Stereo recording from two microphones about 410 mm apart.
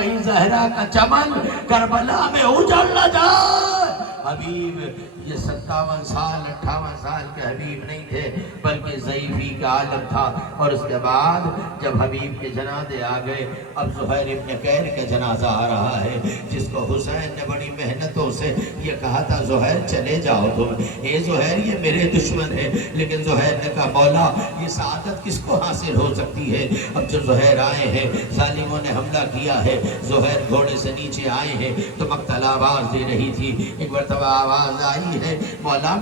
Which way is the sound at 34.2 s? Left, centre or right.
Centre.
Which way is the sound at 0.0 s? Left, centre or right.
Centre.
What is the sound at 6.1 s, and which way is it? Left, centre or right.
Speech, centre.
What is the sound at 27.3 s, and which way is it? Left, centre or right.
A man's voice, centre.